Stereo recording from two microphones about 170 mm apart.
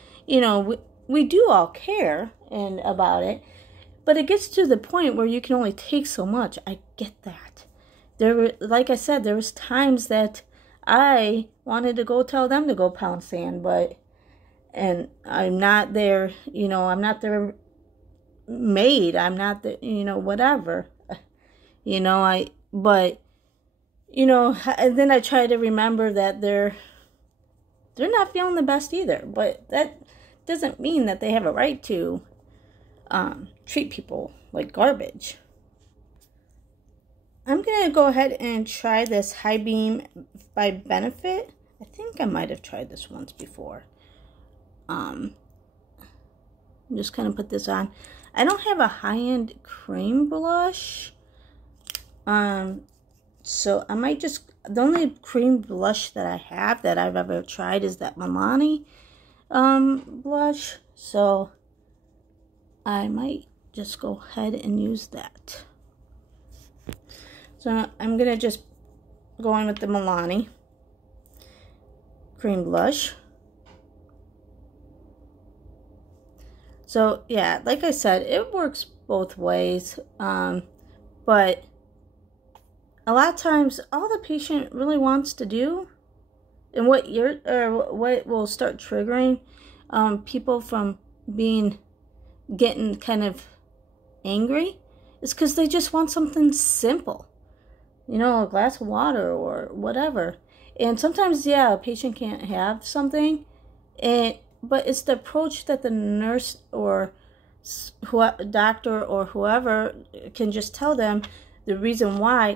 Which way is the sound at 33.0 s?
10° left (ahead or behind).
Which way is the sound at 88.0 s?
10° left (ahead or behind).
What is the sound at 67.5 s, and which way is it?
Speech, 10° left (ahead or behind).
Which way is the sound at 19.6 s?
50° right (ahead or behind).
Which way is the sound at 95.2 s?
10° left (ahead or behind).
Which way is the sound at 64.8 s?
10° left (ahead or behind).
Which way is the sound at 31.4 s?
15° left (ahead or behind).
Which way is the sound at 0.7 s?
50° right (ahead or behind).